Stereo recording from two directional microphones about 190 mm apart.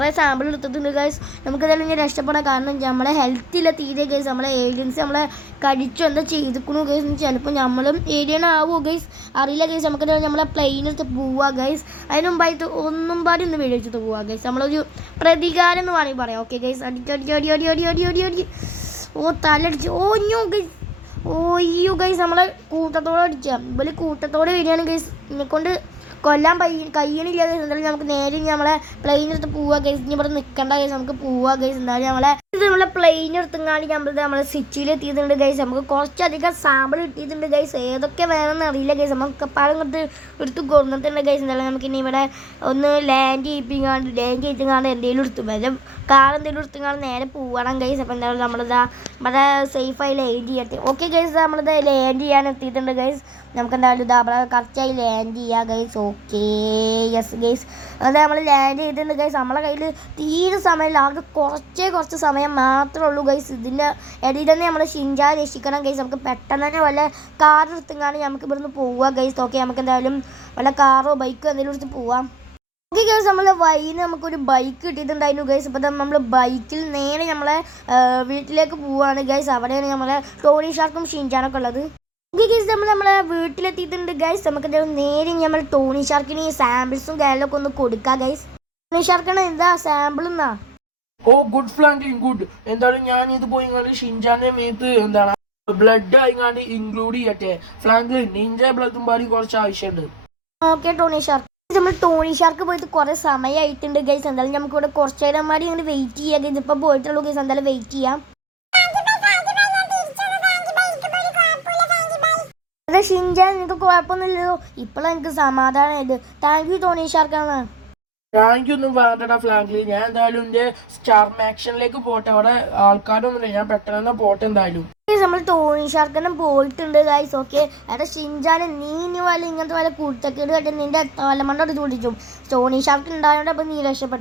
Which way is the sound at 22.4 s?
15° right (ahead or behind).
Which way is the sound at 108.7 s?
10° right (ahead or behind).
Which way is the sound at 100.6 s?
20° right (ahead or behind).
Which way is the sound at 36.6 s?
15° right (ahead or behind).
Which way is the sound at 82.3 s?
25° right (ahead or behind).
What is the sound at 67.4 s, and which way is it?
A child's voice, 20° right (ahead or behind).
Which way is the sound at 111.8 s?
40° right (ahead or behind).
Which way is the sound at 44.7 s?
5° right (ahead or behind).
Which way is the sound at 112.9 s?
15° right (ahead or behind).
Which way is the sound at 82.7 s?
10° right (ahead or behind).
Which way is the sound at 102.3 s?
20° right (ahead or behind).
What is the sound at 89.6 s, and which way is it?
A child's voice, 15° right (ahead or behind).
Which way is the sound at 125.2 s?
15° right (ahead or behind).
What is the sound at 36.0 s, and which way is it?
A woman's voice, centre (ahead or behind).